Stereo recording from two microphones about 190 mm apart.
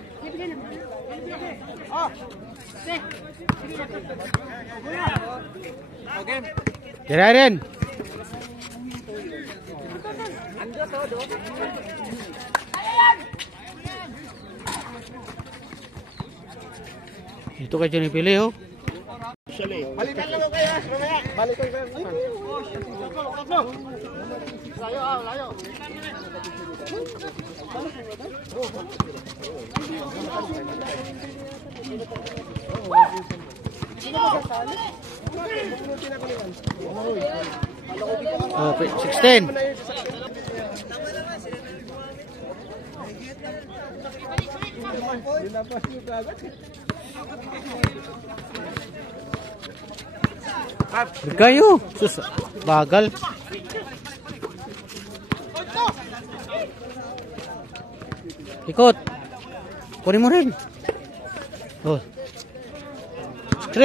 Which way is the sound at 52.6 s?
5° left (ahead or behind).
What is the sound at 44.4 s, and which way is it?
Speech, 65° left (ahead or behind).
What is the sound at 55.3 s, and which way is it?
Run, 30° left (ahead or behind).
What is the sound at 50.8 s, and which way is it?
Speech, 15° left (ahead or behind).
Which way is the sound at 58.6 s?
10° left (ahead or behind).